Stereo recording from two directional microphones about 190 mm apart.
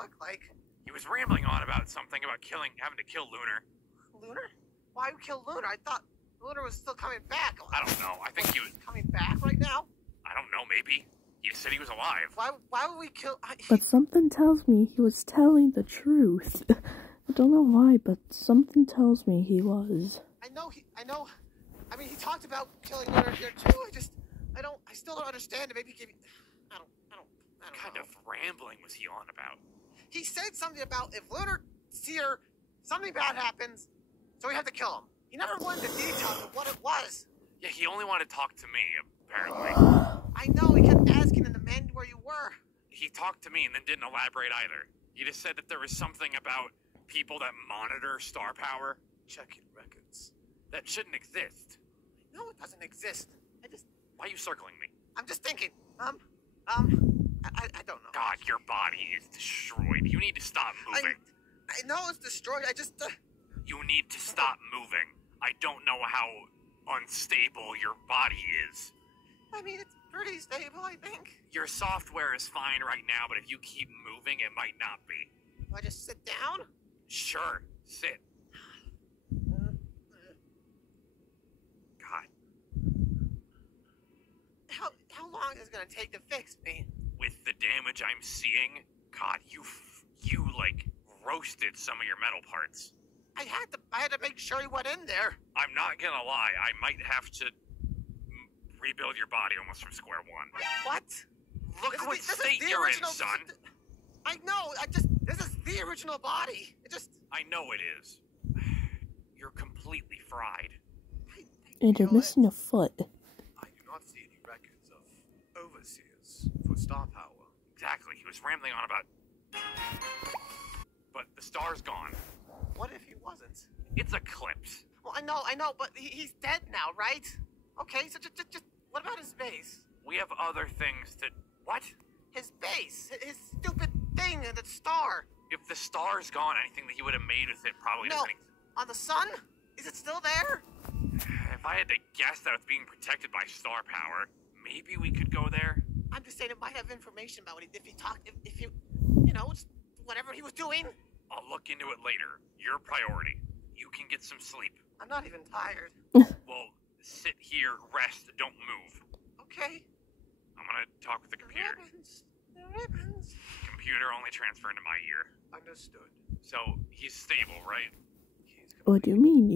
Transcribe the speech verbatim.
look like? He was rambling on about something about killing, having to kill Lunar. Lunar? Why kill Lunar? I thought Lunar was still coming back. I don't know. I think he was coming back right now. I don't know. Maybe he said he was alive. Why? Why would we kill? But something tells me he was telling the truth. I don't know why, but something tells me he was. I know he. I know. I mean, he talked about killing Lunar here too. I just. I don't. I still don't understand it. Maybe give you. I don't. I don't. I don't what kind know. of rambling was he on about? He said something about if Lunar Seer, something bad happens, so we have to kill him. He never went into details of what it was. Yeah, he only wanted to talk to me, apparently. I know, he kept asking in the menu where you were. He talked to me and then didn't elaborate either. He just said that there was something about people that monitor star power. Checking records. That shouldn't exist. No, it doesn't exist. I just... Why are you circling me? I'm just thinking. Um, um... I, I don't know. God, your body is destroyed. You need to stop moving. I, I know it's destroyed. I just... Uh... You need to stop moving. I don't know how unstable your body is. I mean, it's pretty stable, I think. Your software is fine right now, but if you keep moving, it might not be. Do I just sit down? Sure. Sit. God. How, how long is it going to take to fix me? With the damage I'm seeing, God, you, you, like, roasted some of your metal parts. I had to, I had to make sure he went in there. I'm not gonna lie, I might have to rebuild your body almost from square one. What? Look what state you're in, son. I know, I just, this is the original body. It just... I know it is. You're completely fried. I, I and you're missing it. a foot. I do not see any records of overseers for star power. Exactly, he was rambling on about... But the star's gone. What if he wasn't? It's Eclipse. Well, I know, I know, but he, he's dead now, right? Okay, so just, just, just, what about his base? We have other things to... What? His base, his stupid thing in the star. If the star's gone, anything that he would have made with it probably no. doesn't... On the sun? Is it still there? If I had to guess that it's being protected by star power, maybe we could go there? I'm just saying it might have information about it if he talked, if, if you, you know, just whatever he was doing. I'll look into it later. Your priority. You can get some sleep. I'm not even tired. Well, sit here, rest, don't move. Okay. I'm gonna talk with the computer. The ribbons. The ribbons. Computer only transfer into my ear. Understood. So, he's stable, right? He's what do you mean?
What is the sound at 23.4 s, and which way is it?
Speech, centre (ahead or behind).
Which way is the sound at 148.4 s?
Centre (ahead or behind).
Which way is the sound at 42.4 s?
Centre (ahead or behind).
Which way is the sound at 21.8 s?
Centre (ahead or behind).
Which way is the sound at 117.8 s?
Centre (ahead or behind).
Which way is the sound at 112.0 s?
Centre (ahead or behind).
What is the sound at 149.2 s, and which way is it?
Speech, centre (ahead or behind).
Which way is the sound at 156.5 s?
Centre (ahead or behind).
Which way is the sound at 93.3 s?
Centre (ahead or behind).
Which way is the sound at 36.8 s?
Centre (ahead or behind).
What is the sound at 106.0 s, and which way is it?
Speech, centre (ahead or behind).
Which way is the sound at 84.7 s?
Centre (ahead or behind).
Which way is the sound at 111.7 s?
20° left (ahead or behind).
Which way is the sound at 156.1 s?
15° left (ahead or behind).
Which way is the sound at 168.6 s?
15° left (ahead or behind).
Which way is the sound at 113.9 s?
Centre (ahead or behind).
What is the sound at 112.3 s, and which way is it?
Speech, 20° left (ahead or behind).